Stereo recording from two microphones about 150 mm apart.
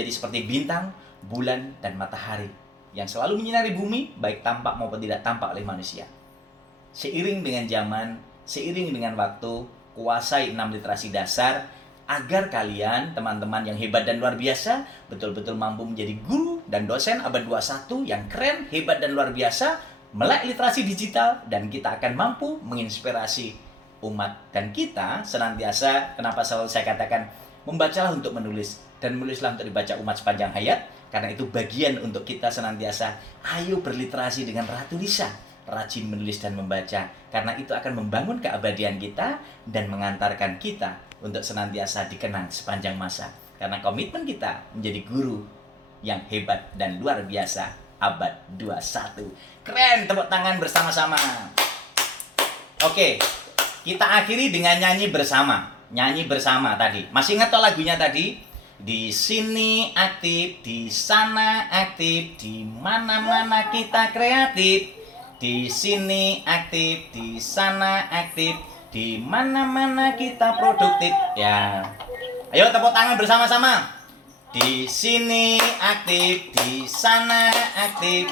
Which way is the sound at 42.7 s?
15° right (ahead or behind).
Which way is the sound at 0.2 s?
15° right (ahead or behind).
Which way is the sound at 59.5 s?
15° right (ahead or behind).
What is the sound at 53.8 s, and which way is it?
Speech, 15° right (ahead or behind).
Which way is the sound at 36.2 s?
15° right (ahead or behind).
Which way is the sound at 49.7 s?
20° right (ahead or behind).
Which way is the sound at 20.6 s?
15° right (ahead or behind).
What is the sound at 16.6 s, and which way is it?
Speech, 20° right (ahead or behind).